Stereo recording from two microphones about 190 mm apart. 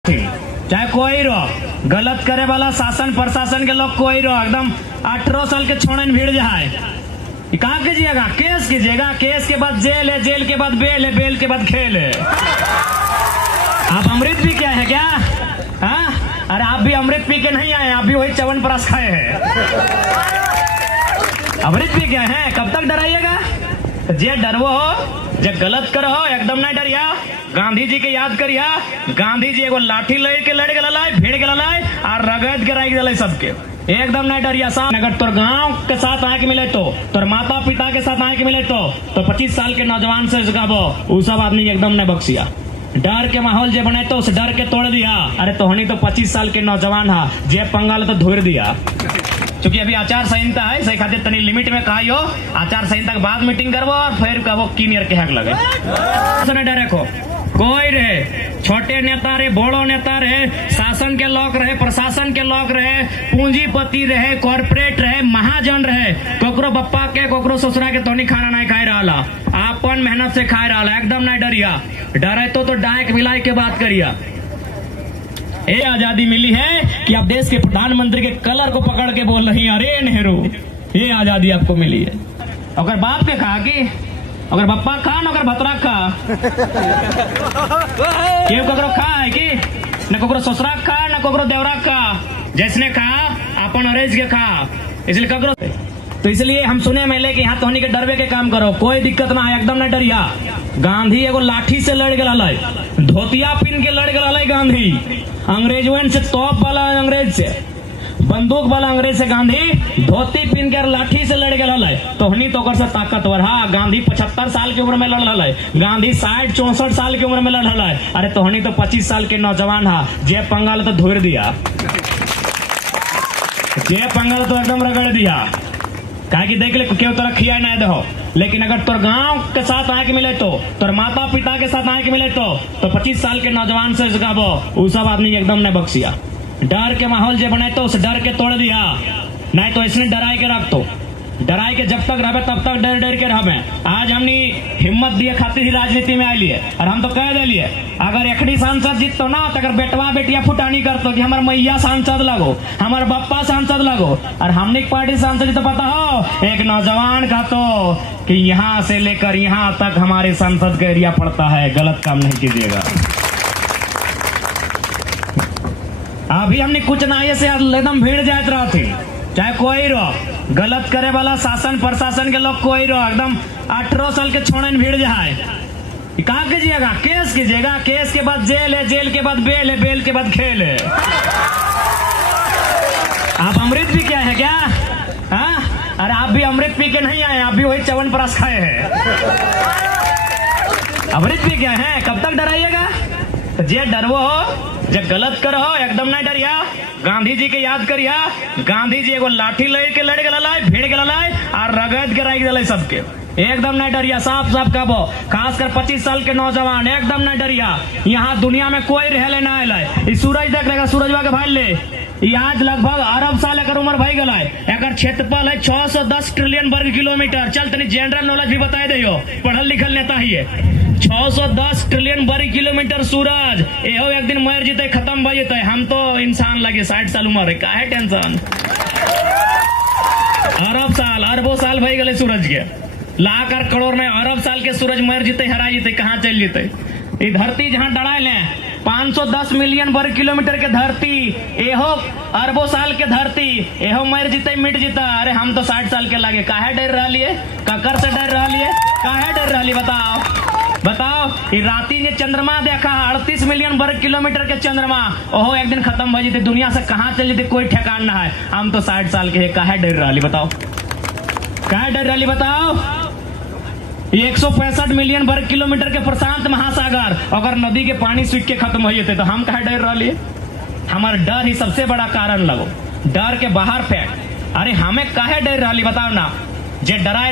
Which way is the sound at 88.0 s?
35° left (ahead or behind).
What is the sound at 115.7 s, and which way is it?
A man's voice, 30° left (ahead or behind).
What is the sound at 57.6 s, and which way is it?
A man's voice, 40° left (ahead or behind).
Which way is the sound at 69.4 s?
45° left (ahead or behind).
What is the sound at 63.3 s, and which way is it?
A man's voice, 55° left (ahead or behind).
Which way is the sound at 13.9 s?
20° left (ahead or behind).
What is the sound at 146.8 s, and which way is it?
A man's voice, 25° left (ahead or behind).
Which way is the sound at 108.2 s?
25° left (ahead or behind).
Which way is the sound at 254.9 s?
30° left (ahead or behind).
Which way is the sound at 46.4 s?
20° left (ahead or behind).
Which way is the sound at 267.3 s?
25° left (ahead or behind).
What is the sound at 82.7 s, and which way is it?
A man's voice, 25° left (ahead or behind).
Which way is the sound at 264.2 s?
30° left (ahead or behind).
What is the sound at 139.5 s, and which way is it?
A man's voice, 30° left (ahead or behind).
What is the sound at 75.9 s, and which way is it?
A man's voice, 40° left (ahead or behind).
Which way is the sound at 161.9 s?
35° left (ahead or behind).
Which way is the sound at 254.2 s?
20° left (ahead or behind).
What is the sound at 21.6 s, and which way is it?
A man's voice, 20° left (ahead or behind).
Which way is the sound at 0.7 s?
25° left (ahead or behind).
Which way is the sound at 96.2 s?
15° left (ahead or behind).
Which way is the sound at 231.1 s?
40° left (ahead or behind).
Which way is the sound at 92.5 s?
50° left (ahead or behind).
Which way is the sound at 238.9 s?
20° left (ahead or behind).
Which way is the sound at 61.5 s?
45° left (ahead or behind).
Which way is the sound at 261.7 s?
25° left (ahead or behind).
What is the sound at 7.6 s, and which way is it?
A man's voice, 25° left (ahead or behind).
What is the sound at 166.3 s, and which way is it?
Speech, 30° left (ahead or behind).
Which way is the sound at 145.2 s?
45° left (ahead or behind).